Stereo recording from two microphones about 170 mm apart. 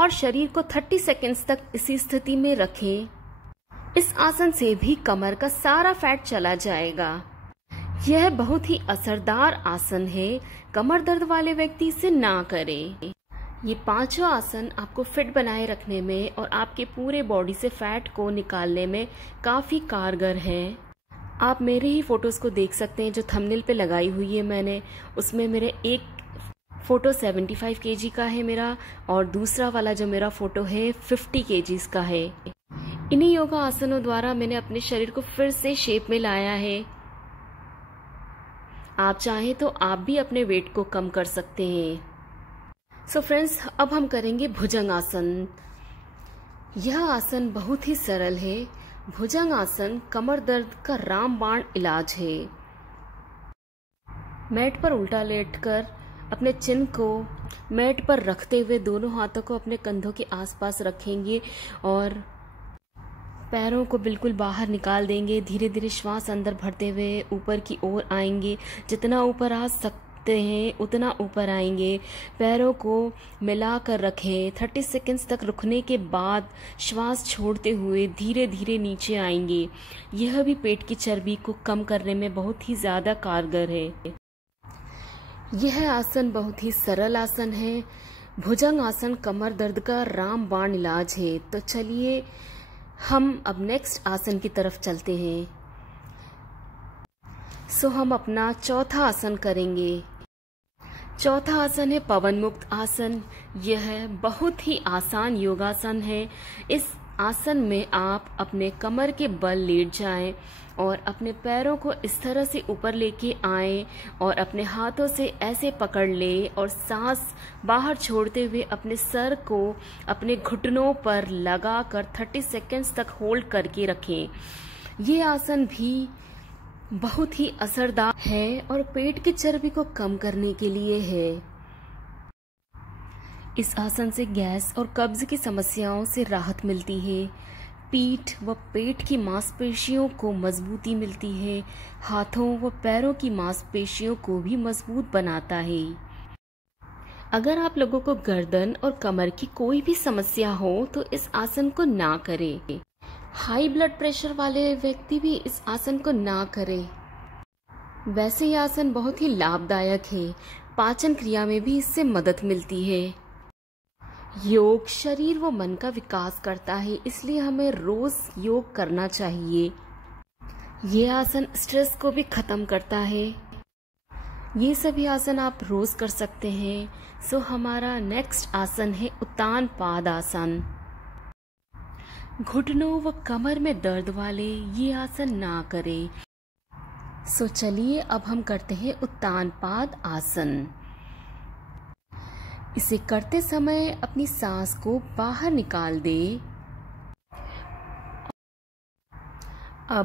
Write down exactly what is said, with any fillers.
और शरीर को तीस सेकंड्स तक इसी स्थिति में रखें। इस आसन से भी कमर का सारा फैट चला जाएगा। यह बहुत ही असरदार आसन है, कमर दर्द वाले व्यक्ति इसे ना करें। ये पांचों आसन आपको फिट बनाए रखने में और आपके पूरे बॉडी से फैट को निकालने में काफी कारगर है। आप मेरे ही फोटोज को देख सकते हैं जो थंबनेल पे लगाई हुई है मैंने, उसमें मेरे एक फोटो पचहत्तर केजी का है मेरा और दूसरा वाला जो मेरा फोटो है पचास केजीज का है। इन्हीं योगा आसनों द्वारा मैंने अपने शरीर को फिर से शेप में लाया है। आप चाहें तो आप भी अपने वेट को कम कर सकते हैं। सो so फ्रेंड्स, अब हम करेंगे भुजंग आसन। यह आसन बहुत ही सरल है। भुजंग आसन कमर दर्द का रामबाण इलाज है। मैट पर उल्टा लेटकर अपने चिन को मैट पर रखते हुए दोनों हाथों को अपने कंधों के आसपास रखेंगे और पैरों को बिल्कुल बाहर निकाल देंगे। धीरे धीरे श्वास अंदर भरते हुए ऊपर की ओर आएंगे। जितना ऊपर आ सकते हैं उतना ऊपर आएंगे। पैरों को मिलाकर रखें। तीस सेकंड्स तक रुकने के बाद श्वास छोड़ते हुए धीरे धीरे नीचे आएंगे। यह भी पेट की चर्बी को कम करने में बहुत ही ज़्यादा कारगर है। यह आसन बहुत ही सरल आसन है। भुजंग आसन कमर दर्द का रामबाण इलाज है। तो चलिए हम अब नेक्स्ट आसन की तरफ चलते हैं। सो हम अपना चौथा आसन करेंगे। चौथा आसन है पवन मुक्त आसन। यह बहुत ही आसान योगासन है। इस आसन में आप अपने कमर के बल लेट जाएं और अपने पैरों को इस तरह से ऊपर लेके आएं और अपने हाथों से ऐसे पकड़ ले और सांस बाहर छोड़ते हुए अपने सर को अपने घुटनों पर लगाकर तीस सेकंड्स तक होल्ड करके रखें। ये आसन भी बहुत ही असरदार है और पेट की चर्बी को कम करने के लिए है। इस आसन से गैस और कब्ज की समस्याओं से राहत मिलती है। पीठ व पेट की मांसपेशियों को मजबूती मिलती है। हाथों व पैरों की मांसपेशियों को भी मजबूत बनाता है। अगर आप लोगों को गर्दन और कमर की कोई भी समस्या हो तो इस आसन को ना करें। हाई ब्लड प्रेशर वाले व्यक्ति भी इस आसन को ना करें। वैसे यह आसन बहुत ही लाभदायक है। पाचन क्रिया में भी इससे मदद मिलती है। योग शरीर व मन का विकास करता है, इसलिए हमें रोज योग करना चाहिए। ये आसन स्ट्रेस को भी खत्म करता है। ये सभी आसन आप रोज कर सकते हैं। सो हमारा नेक्स्ट आसन है उत्तान पाद आसन। घुटनों व कमर में दर्द वाले ये आसन ना करें। सो चलिए अब हम करते हैं उत्तान पाद आसन। इसे करते समय अपनी सांस को बाहर निकाल दे। अब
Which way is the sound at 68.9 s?
15° right (ahead or behind).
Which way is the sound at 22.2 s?
15° right (ahead or behind).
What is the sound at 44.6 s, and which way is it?
A woman's voice, 10° right (ahead or behind).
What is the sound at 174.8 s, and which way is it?
A woman's voice, 20° right (ahead or behind).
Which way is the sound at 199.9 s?
20° right (ahead or behind).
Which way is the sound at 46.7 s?
20° right (ahead or behind).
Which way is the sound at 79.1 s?
5° right (ahead or behind).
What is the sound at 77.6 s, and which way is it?
Speech, 35° left (ahead or behind).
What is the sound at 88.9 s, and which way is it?
A woman's voice, 20° right (ahead or behind).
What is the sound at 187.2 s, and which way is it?
A woman's voice, 25° right (ahead or behind).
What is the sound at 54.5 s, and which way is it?
A woman's voice, 20° right (ahead or behind).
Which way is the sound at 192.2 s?
25° right (ahead or behind).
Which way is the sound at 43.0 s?
15° right (ahead or behind).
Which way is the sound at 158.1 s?
20° right (ahead or behind).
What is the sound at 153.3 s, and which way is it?
A woman's voice, 25° right (ahead or behind).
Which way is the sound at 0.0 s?
15° right (ahead or behind).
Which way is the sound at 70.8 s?
10° right (ahead or behind).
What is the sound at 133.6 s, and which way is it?
A woman's voice, 20° right (ahead or behind).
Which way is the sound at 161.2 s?
20° right (ahead or behind).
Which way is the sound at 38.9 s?
15° right (ahead or behind).